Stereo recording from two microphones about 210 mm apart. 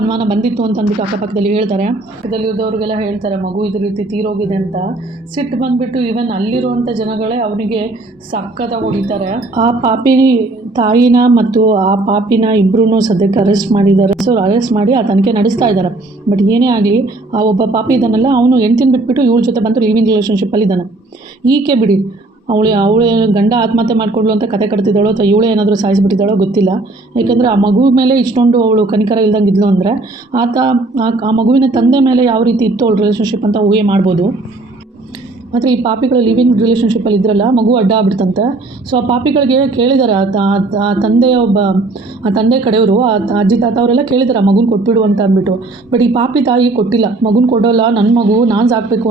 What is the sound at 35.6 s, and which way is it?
A woman's voice, 20° right (ahead or behind).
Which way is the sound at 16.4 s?
15° right (ahead or behind).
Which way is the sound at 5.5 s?
25° right (ahead or behind).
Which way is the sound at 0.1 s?
25° right (ahead or behind).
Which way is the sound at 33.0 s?
20° right (ahead or behind).